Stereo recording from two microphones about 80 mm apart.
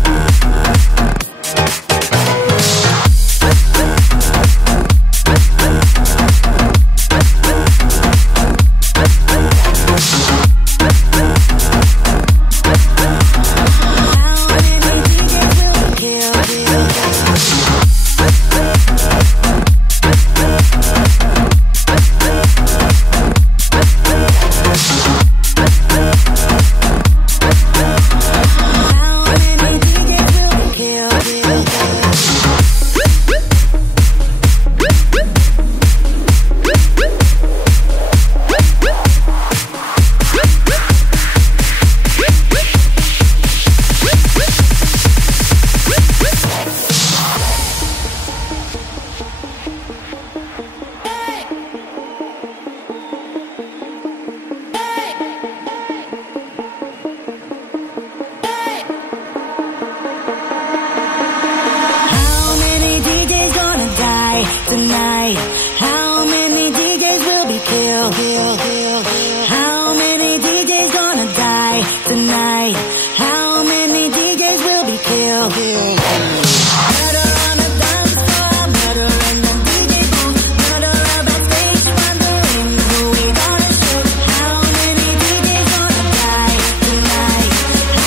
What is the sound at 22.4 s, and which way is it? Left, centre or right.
Music, centre.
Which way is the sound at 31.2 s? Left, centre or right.
Centre.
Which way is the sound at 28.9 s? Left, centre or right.
Left.